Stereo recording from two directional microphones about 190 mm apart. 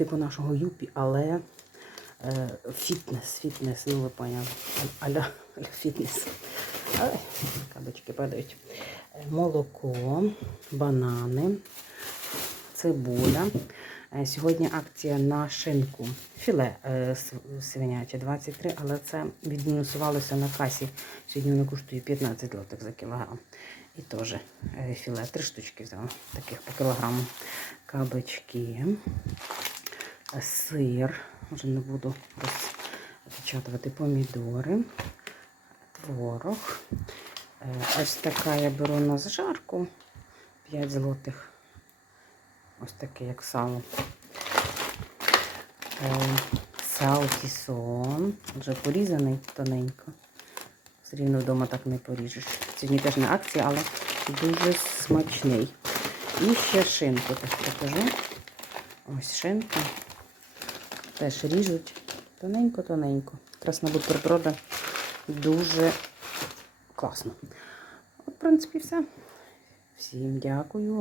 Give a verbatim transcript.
типу нашого юпі, але е, фітнес, фітнес, ну ви поняли, аля, аля фітнес. Ай, кабачки падають. Молоко, банани, цибуля. Сьогодні акція на шинку. Філе е, свиняче двадцять три, але це відмінусувалося на касі. Сьогодні воно коштує п'ятнадцять злотих за кілограм. І теж е, філе. Три штучки взяла, таких по кілограму. Кабачки, сир, вже не буду розпечатувати, помідори, творог. Е, ось така я беру на зажарку, п'ять злотих. Ось таке, як сало. Салтісон. Вже порізаний тоненько. Все рівно вдома так не поріжеш. Сьогодні теж не акція, але дуже смачний. І ще шинку теж покажу. Ось шинка. Теж ріжуть тоненько-тоненько. Якраз на бутерброди дуже класно. От, в принципі, все. Всім дякую.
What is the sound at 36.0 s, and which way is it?
Speech, 10° right (ahead or behind).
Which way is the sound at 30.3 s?
10° right (ahead or behind).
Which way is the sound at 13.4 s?
Centre (ahead or behind).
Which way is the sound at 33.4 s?
10° right (ahead or behind).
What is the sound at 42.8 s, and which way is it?
Speech, 10° right (ahead or behind).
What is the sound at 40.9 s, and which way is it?
Speech, 5° right (ahead or behind).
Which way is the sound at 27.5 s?
5° right (ahead or behind).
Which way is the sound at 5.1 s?
10° right (ahead or behind).